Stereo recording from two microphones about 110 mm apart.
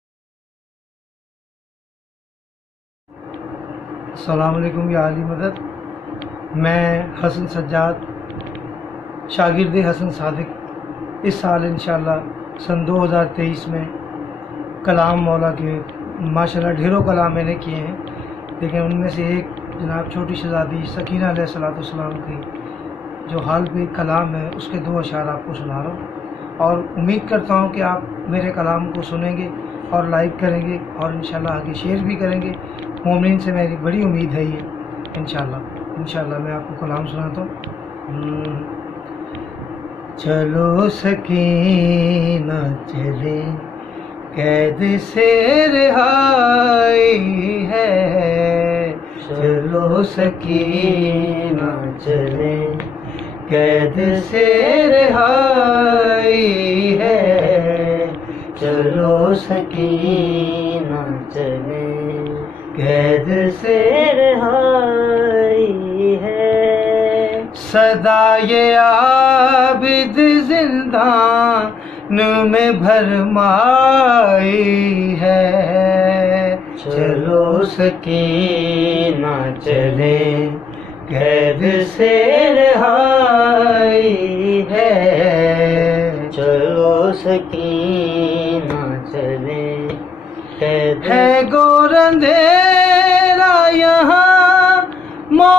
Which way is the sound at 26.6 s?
5° left (ahead or behind).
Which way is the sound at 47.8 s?
5° left (ahead or behind).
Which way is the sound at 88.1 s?
5° right (ahead or behind).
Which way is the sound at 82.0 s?
5° right (ahead or behind).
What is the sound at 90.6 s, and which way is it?
Mantra, 5° right (ahead or behind).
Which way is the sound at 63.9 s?
15° right (ahead or behind).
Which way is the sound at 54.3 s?
5° left (ahead or behind).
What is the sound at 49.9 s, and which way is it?
Mantra, 10° left (ahead or behind).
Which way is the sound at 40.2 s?
5° left (ahead or behind).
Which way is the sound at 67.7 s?
5° left (ahead or behind).